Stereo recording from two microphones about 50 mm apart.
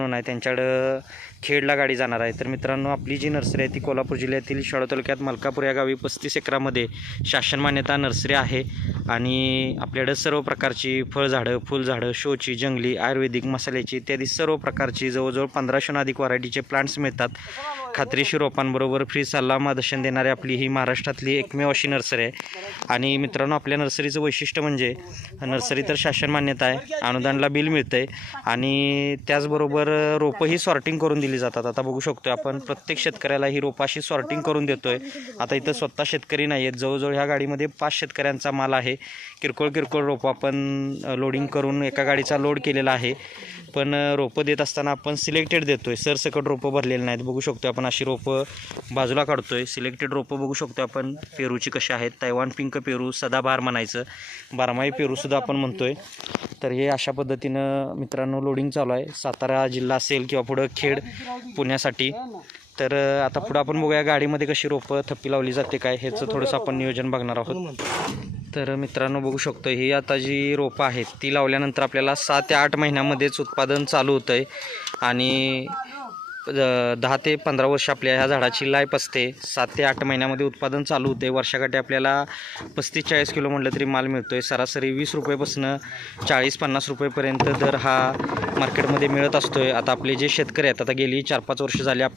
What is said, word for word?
नाही त्यांच्याकडं खेडला गाडी जाणार आहे। तर मित्रांनो आपली जी नर्सरी आहे ती कोल्हापूर जिल्ह्यातील शिळा तालुक्यात मलकापूर या गावी पस्तीस एकरामध्ये शासन मान्यता नर्सरी आहे आणि आपल्याकडे सर्व प्रकारची फळझाडं, फुलझाडं, शोची, जंगली, आयुर्वेदिक, मसाल्याची इत्यादी सर्व प्रकारची जवळजवळ पंधराशेहून अधिक व्हरायटीचे प्लांट्स मिळतात। खात्रीशीर रोपांबरोबर फ्री सल्ला मार्गदर्शन देणारी आपली ही महाराष्ट्रातली एकमेव अशी नर्सरी आहे। आणि मित्रांनो आपल्या नर्सरीचं वैशिष्ट्य म्हणजे नर्सरी तर शासन मान्यता आहे, अनुदानला बिल मिळतं आहे आणि त्याचबरोबर रोपं ही सॉर्टिंग करून दिली जातात। आता बघू शकतो आपण प्रत्येक शेतकऱ्याला ही रोपाशी सॉर्टिंग करून देतो आहे। आता इथं स्वतः शेतकरी नाही आहेत, जवळजवळ ह्या गाडीमध्ये पाच शेतकऱ्यांचा माल आहे। किरकोळ किरकोळ रोपं आपण लोडिंग करून एका गाडीचा लोड केलेला आहे, पण रोपं देत असताना आपण सिलेक्टेड देतो आहे, सरसकट रोपं भरलेले नाहीत। बघू शकतो आपण अशी रोपं बाजूला काढतो आहे। सिलेक्टेड रोपं बघू शकतो आपण पेरूची कशी आहेत, तैवान पिंक पेरू, सदाबहार म्हणायचं, बारमाही पेरूसुद्धा आपण म्हणतो आहे। तर हे अशा पद्धतीनं मित्रांनो लोडिंग चालू आहे, सातारा जिल्हा असेल किंवा पुढं खेड पुण्यासाठी। तर आता पुढं आपण बघूया गाडीमध्ये कशी रोपं थप्पी लावली जाते काय, ह्याचं थोडंसं आपण नियोजन बघणार आहोत। तर मित्रांनो बघू शकतो ही आता जी रोपं आहेत ती लावल्यानंतर आपल्याला सात ते आठ महिन्यामध्येच उत्पादन चालू होतं आहे आणि दहा ते पंधरा वर्ष आपल्या ह्या झाडाची लाईफ असते। सात ते आठ महिन्यामध्ये उत्पादन चालू होते। वर्षाकाठी आपल्याला पस्तीस चाळीस किलो म्हटलं तरी माल मिळतो आहे। सरासरी वीस रुपयेपासून चाळीस पन्नास रुपयेपर्यंत दर हा मार्केटमध्ये मिळत असतो आहे। आता आपले जे शेतकरी आहेत आता गेली चार पाच वर्ष झाली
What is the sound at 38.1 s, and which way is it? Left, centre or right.
Speech, right.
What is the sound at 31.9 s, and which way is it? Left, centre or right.
Speech, right.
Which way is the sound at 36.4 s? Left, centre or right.
Right.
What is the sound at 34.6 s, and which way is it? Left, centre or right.
A man's voice, right.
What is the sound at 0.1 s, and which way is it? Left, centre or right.
Speech, right.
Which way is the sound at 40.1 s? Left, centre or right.
Right.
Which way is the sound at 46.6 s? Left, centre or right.
Right.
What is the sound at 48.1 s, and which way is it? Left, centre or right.
Speech, centre.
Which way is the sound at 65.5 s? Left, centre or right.
Right.